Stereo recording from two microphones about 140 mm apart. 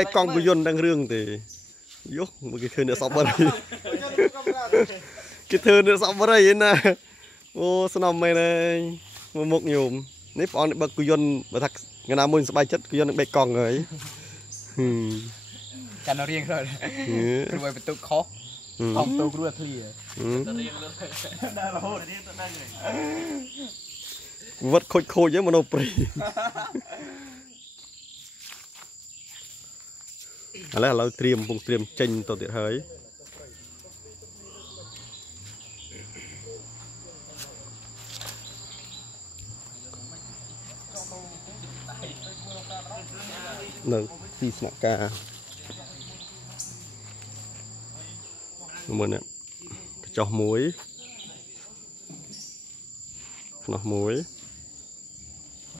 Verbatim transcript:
con của Yun đang rương thì dốt một cái thơ nữa sọc vào đây cái thơ nữa sọc vào đây nè ô sao nằm mày này một một nhiều nếp on bậc của Yun mà thật người nào muốn bay chất của Yun bị con rồi chả nó riêng rồi rồi bị tụt khó không tụt ruột thì vật khôi khôi với Monopoly làเราเตรียมvùngเตรียมchênhตัวtiệt hơi nâng tí sạ ca mình nè cho muối nó muối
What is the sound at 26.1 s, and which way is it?
Speech, 25° right (ahead or behind).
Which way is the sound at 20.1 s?
5° right (ahead or behind).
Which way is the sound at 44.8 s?
40° left (ahead or behind).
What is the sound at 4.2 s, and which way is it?
Speech, 5° left (ahead or behind).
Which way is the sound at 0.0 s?
Centre (ahead or behind).